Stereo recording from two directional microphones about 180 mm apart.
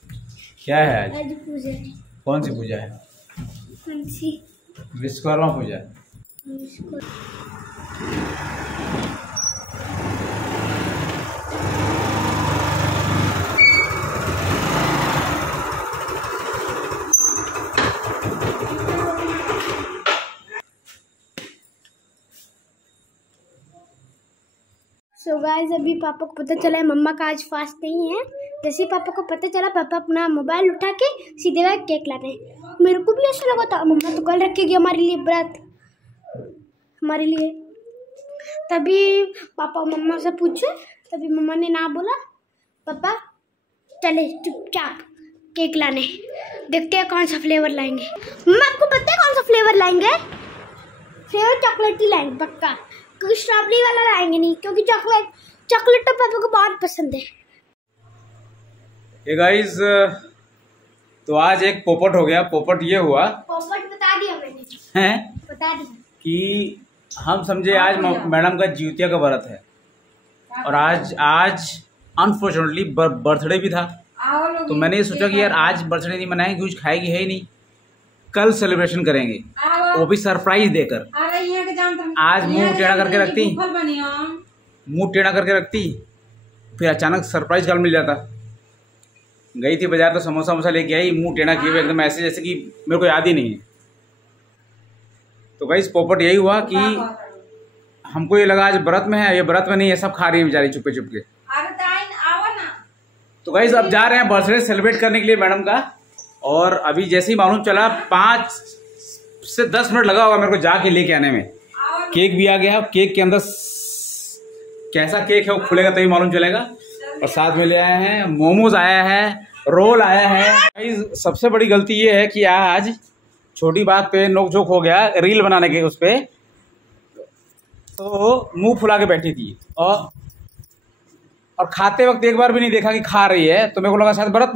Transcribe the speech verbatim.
क्या है आज? आज पूजा है। कौन सी पूजा है? कौन सी? विश्वकर्मा पूजा। सो गाइस अभी पापा को पता चला है मम्मा का आज फास्ट नहीं है। जैसे पापा को पता चला पापा अपना मोबाइल उठा के सीधे गए केक लाने। मेरे को भी ऐसा लगा था मम्मा तो कल रखेगी हमारे लिए व्रत हमारे लिए। तभी पापा मम्मा से पूछे, तभी मम्मा ने ना बोला। पापा चले चुपचाप केक लाने, देखते हैं कौन सा फ्लेवर लाएंगे। मम्मा आपको पता है कौन सा फ्लेवर लाएंगे? फ्लेवर चॉकलेट ही लाएंगे पक्का, क्योंकि स्ट्रॉबेरी वाला लाएंगे नहीं, क्योंकि चॉकलेट चॉकलेट तो पापा को बहुत पसंद है। ये गाइस तो आज एक पोपट हो गया। पोपट ये हुआ, पोपट बता दिया मैंने हैं बता दिया कि हम समझे आज मैडम का जिउतिया का व्रत है और आज आज अनफॉर्चुनेटली बर्थडे भी था। तो मैंने ये सोचा कि यार आज बर्थडे नहीं मनाएंगे, कुछ खाएगी है ही नहीं, कल सेलिब्रेशन करेंगे, वो भी सरप्राइज देकर। आज मुंह टेढ़ा करके रखती मुंह टेढ़ा करके रखती फिर अचानक सरप्राइज कल मिल जाता। गई थी बाजार तो समोसा वमोसा लेके आई, मुंह टेढ़ा किए हुए एकदम ऐसे जैसे कि मेरे को याद ही नहीं है। तो गाइस पोपट यही हुआ कि हमको ये लगा आज व्रत में है, ये व्रत में नहीं है, सब खा रही है बेचारी चुपके चुपके। तो गाइस अब जा रहे हैं बर्थडे सेलिब्रेट करने के लिए मैडम का। और अभी जैसे ही मालूम चला पाँच से दस मिनट लगा होगा मेरे को जाके लेके आने में। केक भी आ गया, केक के अंदर कैसा केक है वो खुलेगा तभी मालूम चलेगा। और साथ में ले आए हैं मोमोज, आया है रोल, आया है। सबसे बड़ी गलती ये है कि आज छोटी बात पे नोकझोंक हो गया रील बनाने के उस पे, तो मुंह फुला के बैठी थी और और खाते वक्त एक बार भी नहीं देखा कि खा रही है। तो मेरे को लगा शायद व्रत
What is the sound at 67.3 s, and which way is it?
A man's voice, 10° left (ahead or behind).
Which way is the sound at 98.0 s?
5° right (ahead or behind).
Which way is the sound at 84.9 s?
Centre (ahead or behind).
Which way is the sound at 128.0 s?
15° right (ahead or behind).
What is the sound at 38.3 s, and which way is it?
Speech, centre (ahead or behind).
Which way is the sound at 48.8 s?
15° left (ahead or behind).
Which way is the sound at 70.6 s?
Centre (ahead or behind).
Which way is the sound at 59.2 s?
Centre (ahead or behind).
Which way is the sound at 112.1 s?
40° left (ahead or behind).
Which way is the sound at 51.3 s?
20° left (ahead or behind).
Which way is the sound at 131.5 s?
5° right (ahead or behind).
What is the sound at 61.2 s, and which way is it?
A woman's voice, centre (ahead or behind).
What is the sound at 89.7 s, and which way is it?
A man's voice, centre (ahead or behind).